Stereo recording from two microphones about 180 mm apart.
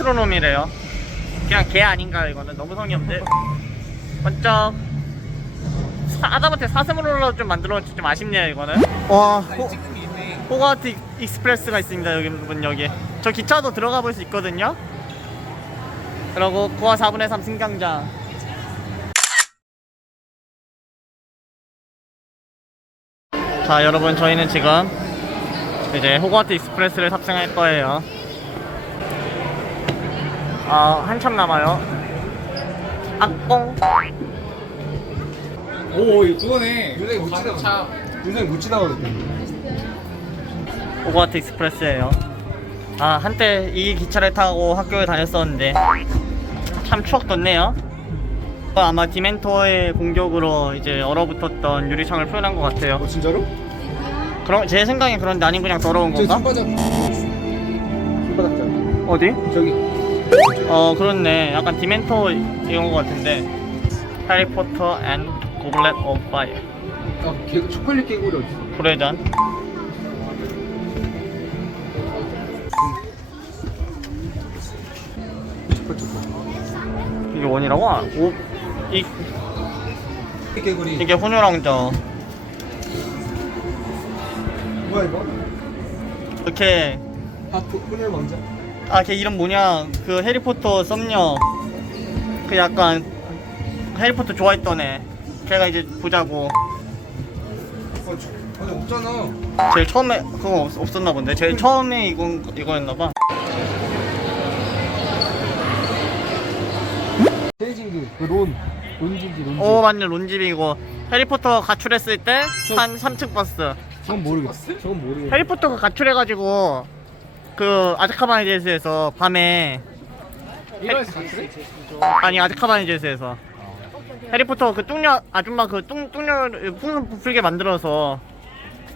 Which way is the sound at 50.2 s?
Centre (ahead or behind).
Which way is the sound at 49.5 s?
15° left (ahead or behind).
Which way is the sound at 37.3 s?
25° left (ahead or behind).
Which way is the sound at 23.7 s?
Centre (ahead or behind).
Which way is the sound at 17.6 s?
30° right (ahead or behind).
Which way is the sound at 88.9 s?
Centre (ahead or behind).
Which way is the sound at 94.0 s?
5° right (ahead or behind).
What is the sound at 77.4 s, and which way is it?
Speech, 20° right (ahead or behind).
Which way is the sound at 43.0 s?
10° right (ahead or behind).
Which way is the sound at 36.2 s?
45° left (ahead or behind).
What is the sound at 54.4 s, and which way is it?
Speech, 5° left (ahead or behind).